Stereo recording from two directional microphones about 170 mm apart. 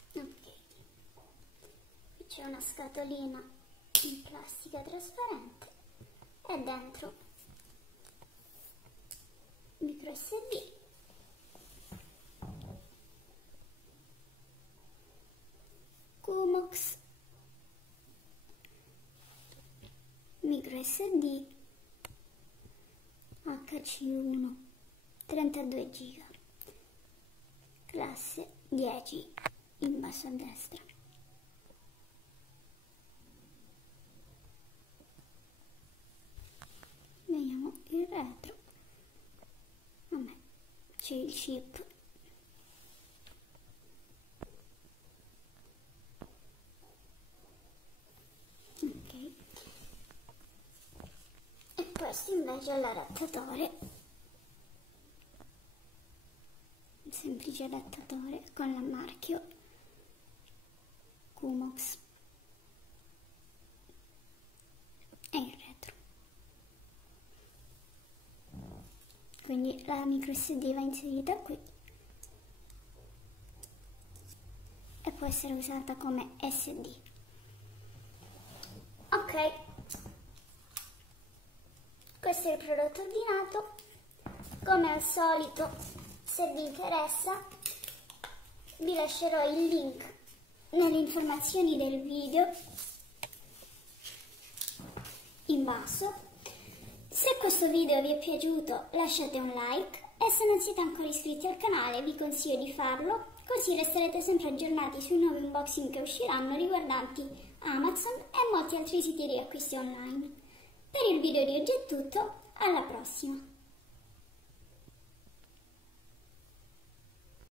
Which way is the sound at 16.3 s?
35° left (ahead or behind).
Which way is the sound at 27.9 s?
40° left (ahead or behind).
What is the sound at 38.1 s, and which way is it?
Speech, 40° left (ahead or behind).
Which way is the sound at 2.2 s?
25° left (ahead or behind).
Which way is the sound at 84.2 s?
30° left (ahead or behind).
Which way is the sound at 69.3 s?
35° left (ahead or behind).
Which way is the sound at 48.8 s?
30° left (ahead or behind).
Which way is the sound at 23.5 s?
40° left (ahead or behind).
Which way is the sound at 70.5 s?
40° left (ahead or behind).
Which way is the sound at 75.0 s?
40° left (ahead or behind).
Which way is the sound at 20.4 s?
40° left (ahead or behind).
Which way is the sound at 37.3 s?
40° left (ahead or behind).